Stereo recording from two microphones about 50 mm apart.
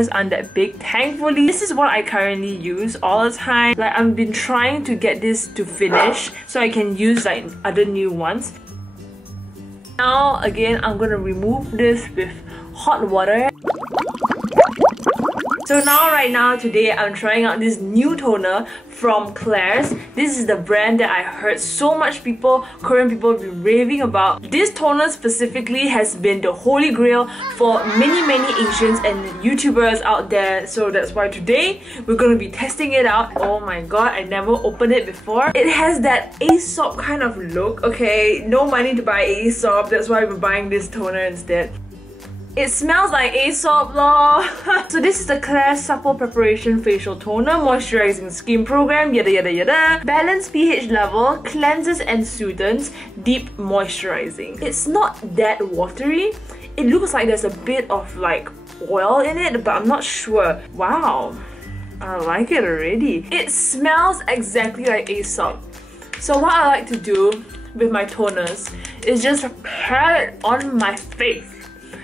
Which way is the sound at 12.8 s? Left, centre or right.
Centre.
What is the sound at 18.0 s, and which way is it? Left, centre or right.
Speech, centre.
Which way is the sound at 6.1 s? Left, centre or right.
Centre.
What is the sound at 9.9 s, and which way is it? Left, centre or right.
A woman's voice, centre.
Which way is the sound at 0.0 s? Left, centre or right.
Centre.